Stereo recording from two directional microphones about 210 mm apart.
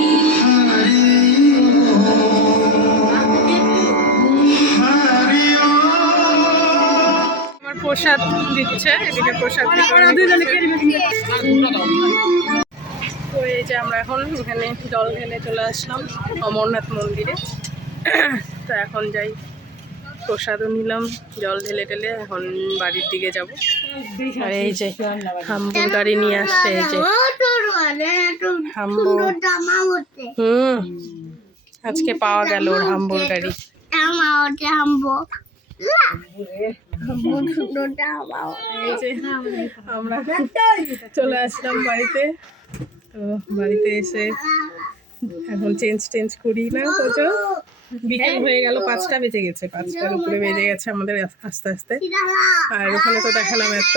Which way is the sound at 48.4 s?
25° right (ahead or behind).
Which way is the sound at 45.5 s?
5° right (ahead or behind).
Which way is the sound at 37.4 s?
20° left (ahead or behind).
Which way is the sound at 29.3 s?
15° left (ahead or behind).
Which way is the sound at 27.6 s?
30° left (ahead or behind).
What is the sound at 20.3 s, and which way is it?
Speech, centre (ahead or behind).